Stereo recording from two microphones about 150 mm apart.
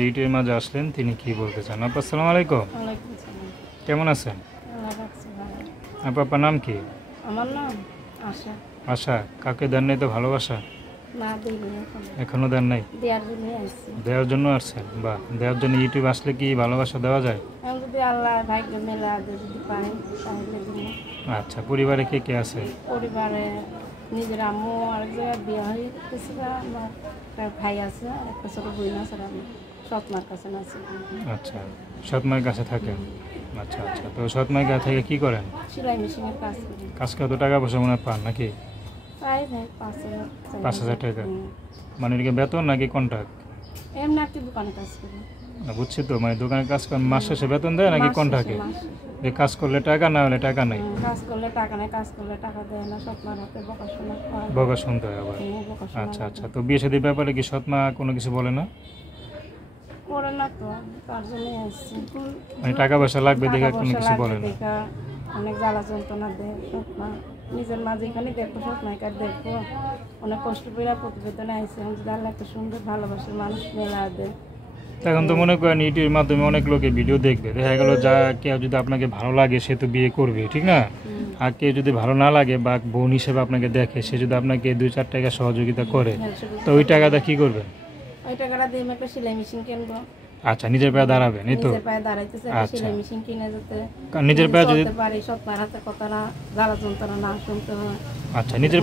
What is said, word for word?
এইটির মাঝে আসলেন, তিনি কি বলতে চান? আপা আসসালামু আলাইকুম। কেমন আছেন? আপা আপনার নাম কি? আমার নাম আশা। আশা, কাকে দেন নাই তো ভালোবাসা? না, দেইনি এখনো দেন নাই? দেওয়ার জন্য আসছি। দেওয়ার জন্য আসছেন? বাহ, দেওয়ার জন্য ইউটিউব আসলে কি ভালোবাসা দেওয়া যায়? আমি যদি আল্লাহ ভাগ্য মেলা যদি পাই তাহলে দিব। আচ্ছা, পরিবারে কে কে আছে? পরিবারে নিজের আম্মু, আরেক জায়গায় বিয়ে হয়ে গেছে, আমার একটা ভাই আছে, আর একটা ছোট বোন আছে, আমি সৎমার কাছে আছি। আচ্ছা, সৎমার কাছে থাকেন? আচ্ছা আচ্ছা, তো সৎমার কাছে থেকে কি করেন? সেলাই মেশিনের কাজ করি। কাজ কত টাকা পয়সা মনে পান নাকি? প্রায় পাঁচ হাজার পাঁচ হাজার টাকা। মানে এদিকে বেতন নাকি কন্ট্রাক্ট? এমনি একটা দোকানে কাজ করি। বুঝছি তো, মানে দোকানে কাজ করেন, মাস শেষে বেতন দেয় নাকি কন্ট্রাক্টে? যে কাজ করলে টাকা, না হলে টাকা নাই? কাজ করলে টাকা নেই, কাজ করলে টাকা দেয় না। সৎমার হাতে বকাশোনা বকা শুনতে হয় আবার। আচ্ছা আচ্ছা, তো বিয়ে শাদীর ব্যাপারে কি সৎমা কোনো কিছু বলে না? করে না তো, তার জন্যই আসছি। মানে টাকা পয়সা লাগবে দেখে কোনো কিছু বলে না? অনেক জ্বালা যন্ত্রণা দেয় সৎমা, নিজের মাঝে এখানে দেখবো, সৎমাইকার দেখবো, অনেক কষ্ট করে প্রতিবেদনে আসছে। যদি আল্লাহ একটা সুন্দর ভালোবাসার মানুষ মেলা দেয়। এখন তো মনে করেন ইউটিউবের মাধ্যমে অনেক লোকে ভিডিও দেখবে, দেখা গেলো যা কেউ যদি আপনাকে ভালো লাগে সে তো বিয়ে করবে, ঠিক না? আর কেউ যদি ভালো না লাগে বা বোন হিসেবে আপনাকে দেখে, সে যদি আপনাকে দুই চার টাকা সহযোগিতা করে, তো ওই টাকাটা কি করবেন? ওই টাকাটা দিয়ে আমি একটা সেলাই মেশিন কিনবো। আচ্ছা, নিজের পায়ে দাঁড়াবেন, এই তো? নিজের পায়ে দাঁড়াইতেছে, একটা সেলাই মেশিন কিনে যেতে নিজের পায়ে যদি পারি, সৎমার হাতে কথা না, জ্বালা যন্ত্রণা না শুনতে হয়। আচ্ছা, নিজের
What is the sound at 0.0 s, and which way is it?
Speech, 5° left (ahead or behind).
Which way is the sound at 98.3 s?
5° left (ahead or behind).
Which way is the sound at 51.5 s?
30° left (ahead or behind).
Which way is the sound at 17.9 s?
40° left (ahead or behind).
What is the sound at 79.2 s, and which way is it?
Speech, centre (ahead or behind).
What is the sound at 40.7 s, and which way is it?
Speech, 5° left (ahead or behind).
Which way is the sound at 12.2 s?
Centre (ahead or behind).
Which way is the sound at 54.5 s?
5° left (ahead or behind).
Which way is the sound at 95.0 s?
40° left (ahead or behind).